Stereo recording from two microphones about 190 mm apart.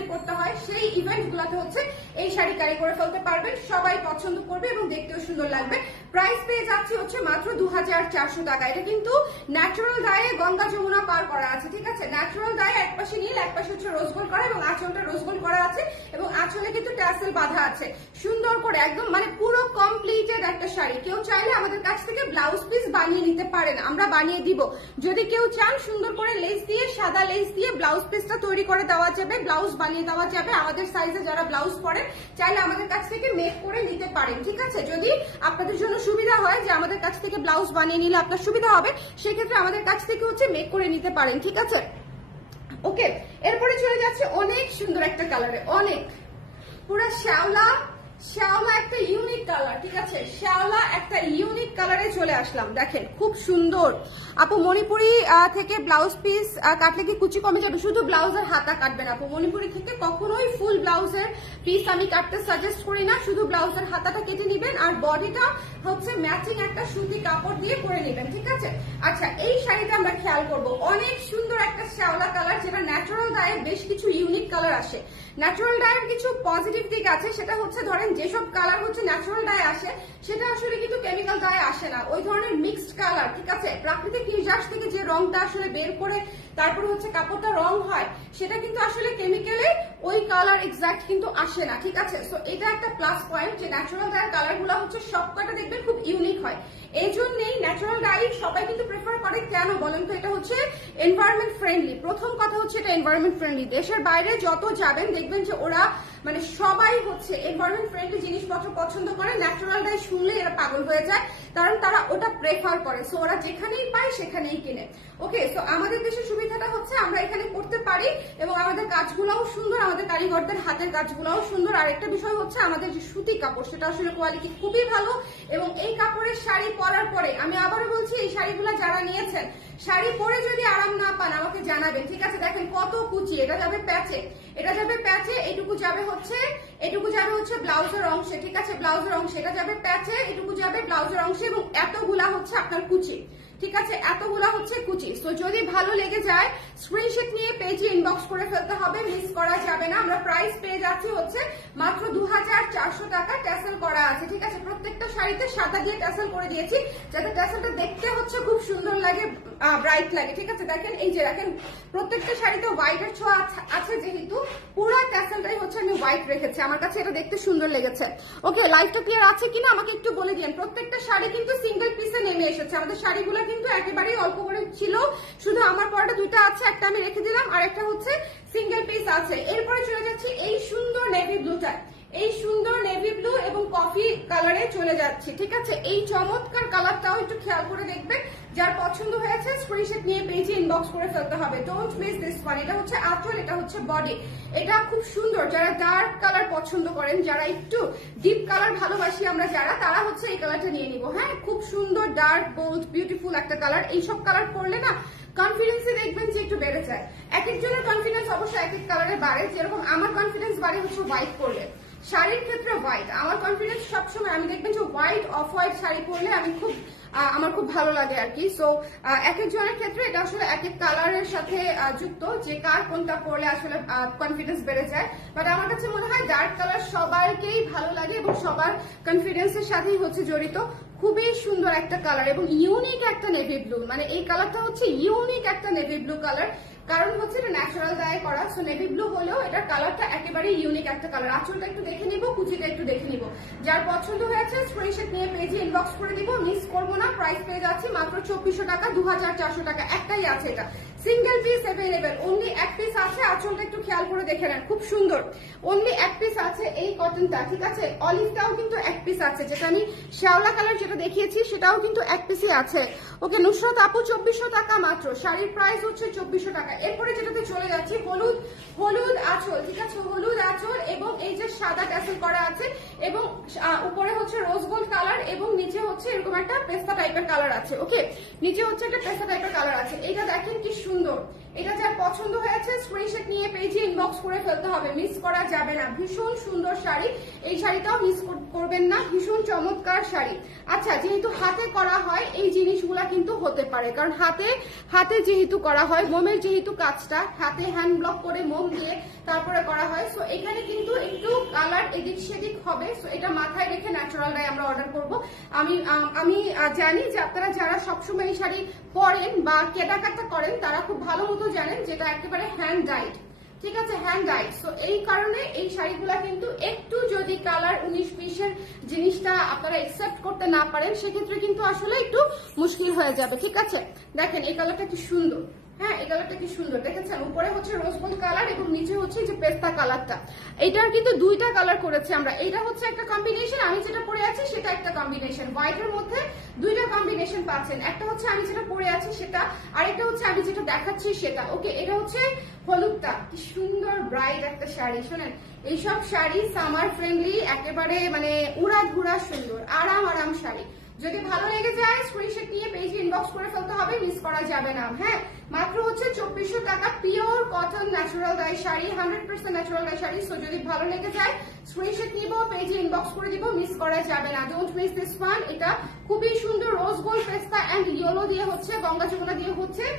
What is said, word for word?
করতে হয় সেই ইভেন্ট গুলাতে হচ্ছে এই শাড়ি ক্যারি করে ফেলতে পারবেন, সবাই পছন্দ করবে এবং দেখতেও সুন্দর লাগবে। প্রাইস পেয়ে যাচ্ছে হচ্ছে মাত্র দু হাজার চারশো টাকা। এটা কিন্তু ন্যাচারাল ডায়ে গঙ্গা যমুনা পার করা আছে, ঠিক আছে। ন্যাচারাল ডায়ে এক পাশে নীল এক পাশে হচ্ছে রোজ গোল্ড করা এবং আঁচলটা রোজ গোল্ড করা আছে এবং আঁচলে কিন্তু ট্যাসেল বাঁধা আছে সুন্দর করে, একদম মানে পুরো কমপ্লিটেড একটা শাড়ি। কেউ চাইলে আমাদের কাছ থেকে ব্লাউজ পিস বানিয়ে নিতে পারেন, আমরা বানিয়ে দিব। যদি কেউ চান সুন্দর করে লেস দিয়ে সাদা লেস দিয়ে ব্লাউজ পিসটা তৈরি করে দেওয়া যাবে, ব্লাউজ বানিয়ে দেওয়া যাবে। আমাদের সাইজে যারা ব্লাউজ পরেন চাইলে আমাদের কাছ থেকে মেক করে নিতে পারেন, ঠিক আছে। যদি আপনাদের জন্য সুবিধা হয় যে আমাদের কাছ থেকে ব্লাউজ বানিয়ে নিলে আপনার সুবিধা হবে, সেক্ষেত্রে আমাদের কাছ থেকে হচ্ছে মেক করে নিতে পারেন, ঠিক আছে। ওকে, এরপরে চলে যাচ্ছে অনেক সুন্দর একটা কালারে, অনেক পুরো শ্যাওলা শ্যাওলা একটা ইউনিক কালার, ঠিক আছে। শ্যাওলা একটা ইউনিক কালারে চলে আসলাম, দেখেন খুব সুন্দর। আপু মণিপুরি থেকে ব্লাউজ পিস কাটলে কি কুচি কমে যাবে? শুধু ব্লাউজের হাতা কাটবেন আপু, মণিপুরি থেকে কখনোই ফুল ব্লাউজের পিস আমি কাটতে সাজেস্ট করি না। শুধু ব্লাউজের হাতাটা কেটে নিবেন আর বডিটা হচ্ছে ম্যাচিং একটা সুতি কাপড় দিয়ে করে নিবেন, ঠিক আছে। আচ্ছা, এই শাড়িটা আমরা খেয়াল করব, অনেক সুন্দর একটা শ্যাওলা কালার, যেটা ন্যাচারাল ডায়ের বেশ কিছু ইউনিক কালার আসে। ন্যাচারাল ডায়ের কিছু পজিটিভ দিক আছে, সেটা হচ্ছে ধরেন যেসব কালার হচ্ছে ন্যাচারাল ডায়ে আসে সেটা আসলে কিন্তু কেমিক্যাল ডায়ে আসে না, ওই ধরনের মিক্সড কালার, ঠিক আছে। প্রাকৃতিক নির্যাস থেকে যে রংটা আসলে বের করে তারপরে হচ্ছে কাপড়টা রং হয়, সেটা কিন্তু আসলে কেমিক্যালে ওই কালার এক্সাক্ট কিন্তু আসে না, ঠিক আছে। সো এটা একটা প্লাস পয়েন্ট যে ন্যাচারাল ডায়ের কালার গুলো হচ্ছে সবকটা দেখবেন খুব ইউনিক হয়। এই জন্যই ন্যাচারাল ডাই সবাই কিন্তু প্রেফার করে, কেন বলেন তো? এটা হচ্ছে এনভায়রনমেন্ট ফ্রেন্ডলি। প্রথম কথা হচ্ছে এটা এনভায়রনমেন্ট ফ্রেন্ডলি। দেশের বাইরে যত যাবেন দেখবেন যে ওরা মানে সবাই হচ্ছে এনভায়রনমেন্ট ফ্রেন্ডলি জিনিসপত্র পছন্দ করে। ন্যাচারাল ডাই শুনলে এরা পাগল হয়ে যায়, কারণ তারা ওটা প্রেফার করে। সো ওরা যেখানেই পায় সেখানেই কিনে। ওকে, সো আমাদের দেশের সুবিধাটা হচ্ছে আমরা এখানে করতে পারি এবং আমাদের কাজগুলোও সুন্দর, আমাদের কারিগরদের হাতের কাজগুলোও সুন্দর। আর একটা বিষয় হচ্ছে আমাদের যে সুতি কাপড় সেটা আসলে কোয়ালিটি খুবই ভালো এবং এই কাপড়ের শাড়ি পরার পরে আমি আবারও বলছি, এই শাড়িগুলো যারা নিয়েছেন শাড়ি পরে যদি আরাম না পান আমাকে জানাবেন, ঠিক আছে। দেখেন কত কুচি, এটা যাবে প্যাচে, এটা যাবে প্যাচে, এটুকু যাবে হচ্ছে এটুকু যাবে হচ্ছে ব্লাউজের অংশে, ঠিক আছে। ব্লাউজের অংশে এটা যাবে প্যাচে, এটুকু যাবে ব্লাউজের অংশে এবং এতগুলা হচ্ছে আপনার কুচি, ঠিক আছে। এতগুলা হচ্ছে কুচি। তো যদি ভালো লেগে যায় স্ক্রিনশট নিয়ে পেজে ইনবক্স করে ফেলতে হবে, মিস করা যাবে না। আমরা প্রাইস পেয়ে যাচ্ছি হচ্ছে মাত্র দু হাজার চারশো টাকা, ট্যাসেল করা আছে, ঠিক আছে। প্রত্যেকটা শাড়িতে সাদা দিয়ে ট্যাসেল করে দিয়েছি যাতে ট্যাসেলটা দেখতে হচ্ছে খুব সুন্দর লাগে, ব্রাইট লাগে, ঠিক আছে। দেখেন এই যে দেখেন প্রত্যেকটা শাড়িতে হোয়াইটের ছোঁয়া আছে, যেহেতু পুরো ট্যাসেলটাই হচ্ছে আমি হোয়াইট রেখেছি, আমার কাছে এটা দেখতে সুন্দর লেগেছে। ওকে, লাইভটা ক্লিয়ার আছে কিনা আমাকে একটু বলে দিন। প্রত্যেকটা শাড়ি কিন্তু সিঙ্গেল পিসে নেমে এসেছে, আমাদের শাড়িগুলো কিন্তু একেবারেই অল্প করে ছিল, শুধু আমার পরটা দুইটা আছে, একটা আমি রেখে দিলাম আর একটা হচ্ছে সিঙ্গেল পিস আছে। এরপরে চলে যাচ্ছে এই সুন্দর নেভি ব্লুটা, এই সুন্দর নেভি ব্লু এবং কফি কালারে চলে যাচ্ছে, ঠিক আছে। এই চমৎকার কালারটাও একটু খেয়াল করে দেখবেন, যার পছন্দ হয়েছে স্ক্রিনশট নিয়ে পেজে ইনবক্স করে ফেলতে হবে। Don't miss this one. এটা হচ্ছে আঁচল, এটা হচ্ছে বডি। এটা খুব সুন্দর, যারা ডার্ক কালার পছন্দ করেন, যারা একটু ডিপ কালার ভালোবাসি আমরা যারা, তারা হচ্ছে এই কালারটা নিয়ে নিব। হ্যাঁ, খুব সুন্দর ডার্ক বোল্ড বিউটিফুল একটা কালার। এইসব কালার পরলে না কনফিডেন্সে দেখবেন যে একটু বেড়ে যায়। এক একজনের কনফিডেন্স অবশ্যই এক এক কালারে বাড়ে। যেরকম আমার কনফিডেন্স বাড়ে হচ্ছে হোয়াইট পরলে, শাড়ির ক্ষেত্রে হোয়াইট। আমার কনফিডেন্স সবসময় আমি দেখবেন যে হোয়াইট অফ হোয়াইট শাড়ি পরলে আমি খুব আমার খুব ভালো লাগে আর কি। সো এক একজনের ক্ষেত্রে এটা আসলে এক এক কালারের সাথে যুক্ত, যে কার কোনটা পরলে আসলে কনফিডেন্স বেড়ে যায়। বাট আমার কাছে মনে হয় ডার্ক কালার সবাইকেই ভালো লাগে এবং সবার কনফিডেন্সের সাথেই হচ্ছে জড়িত। খুবই সুন্দর একটা কালার এবং ইউনিক একটা নেভি ব্লু, মানে এই কালারটা হচ্ছে ইউনিক একটা নেভি ব্লু কালার। কারণ হচ্ছে এটা ন্যাচারাল ডাই করা, সো নেভি ব্লু হলেও এটার কালারটা একেবারে ইউনিক একটা কালার। আঁচলটা একটু দেখে নিব, কুচিটা একটু দেখে নিব। যার পছন্দ হয়েছে স্ক্রিনশট নিয়ে পেজে ইনবক্স করে দিব, মিস করবো না। প্রাইস পেয়ে যাচ্ছি মাত্র চব্বিশশো টাকা, দু হাজার চারশো টাকা। একটাই আছে, এটা সিঙ্গেল পিস অ্যাভেলেবেল, অনলি এক পিস আছে। আঁচলটা একটু খেয়াল করে দেখে নেন, খুব সুন্দর, অনলি এক পিস আছে এই কটনটা, ঠিক আছে। অলিভটাও কিন্তু এক পিস আছে, যেটা আমি শ্যাওলা কালার যেটা দেখিয়েছি সেটাও কিন্তু এক পিসই আছে। ওকে নুসরাত আপু, চব্বিশশো টাকা মাত্র, শাড়ির প্রাইস হচ্ছে চব্বিশশো টাকা। এরপরে যেটাতে চলে যাচ্ছি হলুদ হলুদ আঁচল, ঠিক আছে, হলুদ আঁচল এবং এই যে সাদা ট্যাসেল করা আছে এবং উপরে হচ্ছে রোজ গোল্ড কালার এবং নিচে হচ্ছে এরকম একটা পেস্তা টাইপের কালার আছে। ওকে, নিচে হচ্ছে একটা পেস্তা টাইপের কালার আছে। এটা দেখেন কি সুন্দর, এটা যার পছন্দ হয়েছে স্ক্রিনশট নিয়ে পেজে ইনবক্স করে ফেলতে হবে, মিস করা যাবে না। ভীষণ সুন্দর শাড়ি, এই শাড়িটাও মিস করবেন না, ভীষণ চমৎকার শাড়ি। আচ্ছা, যেহেতু হাতে করা হয় এই জিনিসগুলা কিন্তু হতে পারে, কারণ হাতে হাতে যেহেতু করা হয়, মোমের যেহেতু কাজটা হাতে হ্যান্ড ব্লক করে মোম দিয়ে তারপরে করা হয়, সো এখানে কিন্তু একটু কালার এদিক সেদিক হবে। সো এটা মাথায় রেখে ন্যাচারাল ডাই আমরা অর্ডার করব। আমি আমি জানি যে আপনারা যারা সবসময় এই শাড়ি পরেন বা কেনাকাটা করেন তারা খুব ভালো মতো জানেন যেটা একেবারে হ্যান্ড ডাইড, ঠিক আছে, হ্যান্ড ডাইড। সো এই কারণে এই শাড়িগুলা কিন্তু একটু যদি কালার উনিশ বিশের জিনিসটা আপনারা একসেপ্ট করতে না পারেন সেক্ষেত্রে কিন্তু আসলে একটু মুশকিল হয়ে যাবে, ঠিক আছে। দেখেন এই কালারটা কি সুন্দর, হ্যাঁ এই কালারটা কি সুন্দর দেখেছেন। উপরে হচ্ছে রোজ গোল্ড কালার এবং নিচে হচ্ছে যে পেস্তা কালারটা। এটার কিন্তু দুইটা কালার করেছি আমরা, এটা হচ্ছে একটা কম্বিনেশন, আমি যেটা পরে আছি সেটা একটা কম্বিনেশন। হোয়াইটের মধ্যে দুইটা কম্বিনেশন পাচ্ছেন, একটা হচ্ছে আমি যেটা পরে আছি সেটা, আরেকটা হচ্ছে আমি যেটা দেখাচ্ছি সেটা। ওকে, এটা হচ্ছে হলুদটা, কি সুন্দর ব্রাইট একটা শাড়ি। শোনেন এইসব শাড়ি সামার ফ্রেন্ডলি, একেবারে মানে উড়া ঘুরা সুন্দর আরাম আরাম শাড়ি। যদি ভালো লেগে যায় স্ক্রিনশট নিয়ে পেজে ইনবক্স করে ফেলতে হবে, মিস করা যাবে না। হ্যাঁ, মাত্র হচ্ছে চব্বিশশো টাকা, pure cotton natural die sari, hundred percent natural die sari. So যদি ভালো লেগে যায় স্ক্রিনশট নিব, পেজে ইনবক্স করে দিব, মিস করা যাবে না। Don't miss this one. এটা খুবই সুন্দর রোজ গোল্ড পেস্তা এন্ড ইয়েলো দিয়ে হচ্ছে, গঙ্গা যমুনা দিয়ে হচ্ছে।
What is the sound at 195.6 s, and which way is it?
A woman's voice, 20° left (ahead or behind).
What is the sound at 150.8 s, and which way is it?
A woman's voice, 20° left (ahead or behind).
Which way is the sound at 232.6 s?
25° left (ahead or behind).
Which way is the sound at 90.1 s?
20° left (ahead or behind).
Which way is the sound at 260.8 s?
25° left (ahead or behind).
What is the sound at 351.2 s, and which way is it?
A woman's voice, 20° left (ahead or behind).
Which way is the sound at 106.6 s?
10° left (ahead or behind).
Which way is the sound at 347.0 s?
20° left (ahead or behind).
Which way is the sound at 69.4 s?
20° left (ahead or behind).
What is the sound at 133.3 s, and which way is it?
A woman's voice, 20° left (ahead or behind).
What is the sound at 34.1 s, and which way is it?
A woman's voice, 20° left (ahead or behind).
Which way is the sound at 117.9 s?
15° left (ahead or behind).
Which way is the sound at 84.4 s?
20° left (ahead or behind).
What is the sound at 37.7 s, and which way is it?
A woman's voice, 25° left (ahead or behind).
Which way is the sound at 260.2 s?
20° left (ahead or behind).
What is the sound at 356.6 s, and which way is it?
A woman's voice, 20° left (ahead or behind).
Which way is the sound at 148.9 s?
20° left (ahead or behind).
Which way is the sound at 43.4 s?
20° left (ahead or behind).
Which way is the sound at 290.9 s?
20° left (ahead or behind).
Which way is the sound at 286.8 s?
15° left (ahead or behind).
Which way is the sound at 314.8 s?
15° left (ahead or behind).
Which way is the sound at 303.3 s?
20° left (ahead or behind).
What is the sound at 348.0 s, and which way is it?
A woman's voice, 20° left (ahead or behind).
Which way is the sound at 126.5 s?
15° left (ahead or behind).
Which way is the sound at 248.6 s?
20° left (ahead or behind).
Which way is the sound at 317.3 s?
20° left (ahead or behind).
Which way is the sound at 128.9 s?
20° left (ahead or behind).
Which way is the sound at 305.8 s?
15° left (ahead or behind).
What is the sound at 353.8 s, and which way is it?
A woman's voice, 20° left (ahead or behind).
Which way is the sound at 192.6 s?
20° left (ahead or behind).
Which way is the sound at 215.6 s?
15° left (ahead or behind).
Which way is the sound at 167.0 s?
20° left (ahead or behind).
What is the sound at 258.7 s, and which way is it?
A woman's voice, 20° left (ahead or behind).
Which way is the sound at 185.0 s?
20° left (ahead or behind).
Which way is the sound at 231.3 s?
20° left (ahead or behind).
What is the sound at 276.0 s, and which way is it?
A woman's voice, 20° left (ahead or behind).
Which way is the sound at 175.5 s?
20° left (ahead or behind).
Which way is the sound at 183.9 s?
20° left (ahead or behind).